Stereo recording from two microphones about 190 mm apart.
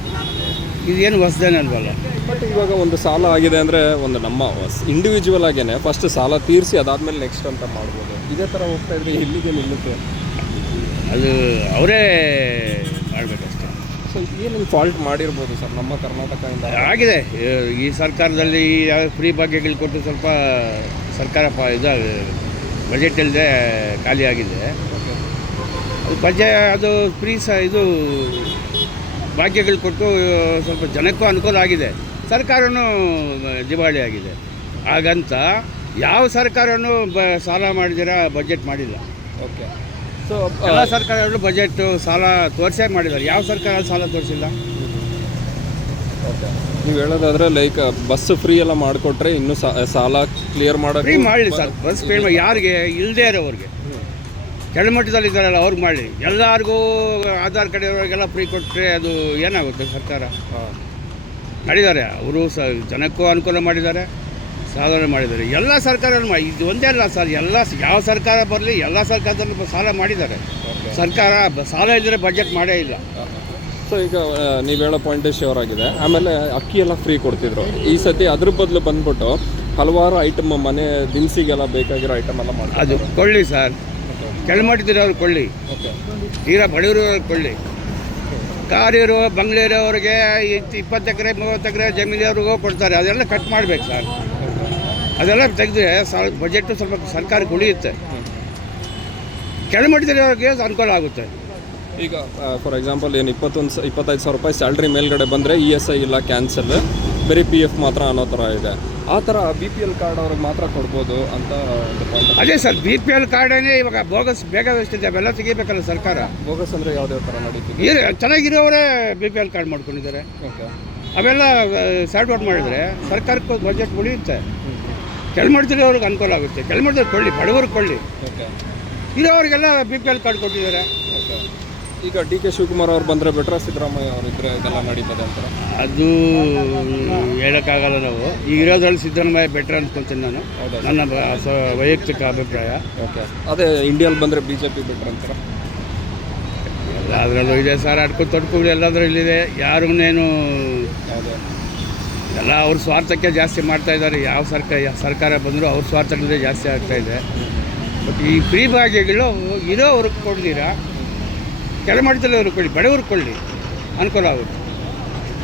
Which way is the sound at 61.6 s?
55° left (ahead or behind).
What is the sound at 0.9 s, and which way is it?
Speech, 55° left (ahead or behind).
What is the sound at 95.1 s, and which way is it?
Speech, 55° left (ahead or behind).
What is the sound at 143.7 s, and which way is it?
Speech, 40° left (ahead or behind).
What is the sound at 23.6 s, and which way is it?
Vehicle, 50° left (ahead or behind).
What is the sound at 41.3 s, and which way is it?
Speech, 55° left (ahead or behind).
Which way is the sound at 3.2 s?
40° left (ahead or behind).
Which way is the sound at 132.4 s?
25° left (ahead or behind).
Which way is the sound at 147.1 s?
55° left (ahead or behind).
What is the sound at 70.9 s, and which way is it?
Speech, 55° left (ahead or behind).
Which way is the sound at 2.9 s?
20° left (ahead or behind).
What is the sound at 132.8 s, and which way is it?
Speech, 35° left (ahead or behind).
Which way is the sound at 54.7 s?
55° left (ahead or behind).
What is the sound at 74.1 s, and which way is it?
Speech, 35° left (ahead or behind).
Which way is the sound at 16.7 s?
55° left (ahead or behind).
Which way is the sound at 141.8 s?
45° left (ahead or behind).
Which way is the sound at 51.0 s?
55° left (ahead or behind).